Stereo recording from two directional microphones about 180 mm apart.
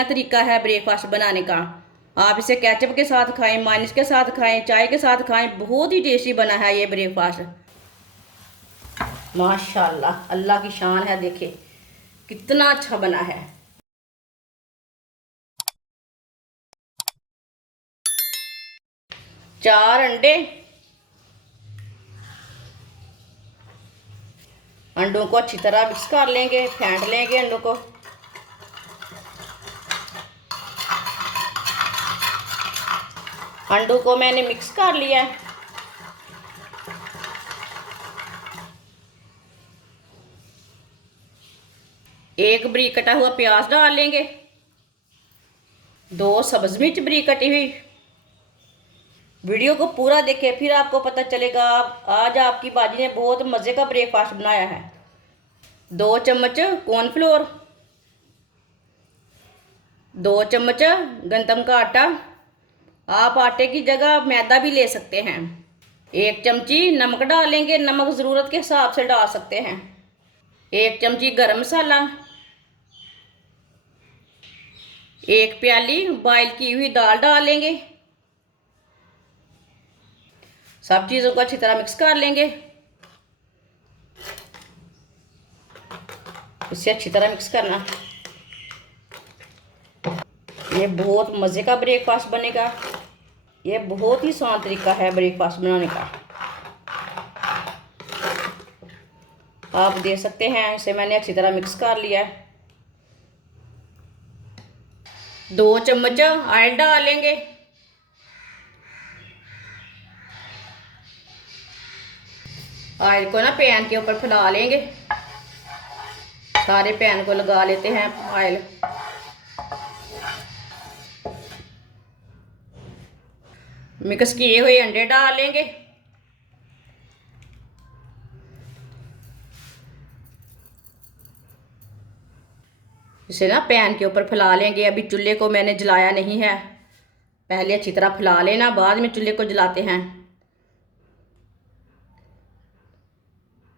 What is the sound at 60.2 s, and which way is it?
A woman's voice, 55° right (ahead or behind).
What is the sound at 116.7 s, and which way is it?
A woman's voice, 60° right (ahead or behind).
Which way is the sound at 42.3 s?
55° right (ahead or behind).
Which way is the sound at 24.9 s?
50° right (ahead or behind).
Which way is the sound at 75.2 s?
60° right (ahead or behind).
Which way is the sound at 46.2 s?
55° right (ahead or behind).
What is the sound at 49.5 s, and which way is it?
A woman's voice, 50° right (ahead or behind).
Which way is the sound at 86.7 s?
50° right (ahead or behind).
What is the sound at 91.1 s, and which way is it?
Speech, 45° right (ahead or behind).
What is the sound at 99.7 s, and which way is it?
Speech, 50° right (ahead or behind).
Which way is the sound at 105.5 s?
60° right (ahead or behind).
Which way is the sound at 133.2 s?
60° right (ahead or behind).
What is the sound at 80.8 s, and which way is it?
A woman's voice, 55° right (ahead or behind).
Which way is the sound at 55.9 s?
50° right (ahead or behind).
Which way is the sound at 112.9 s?
60° right (ahead or behind).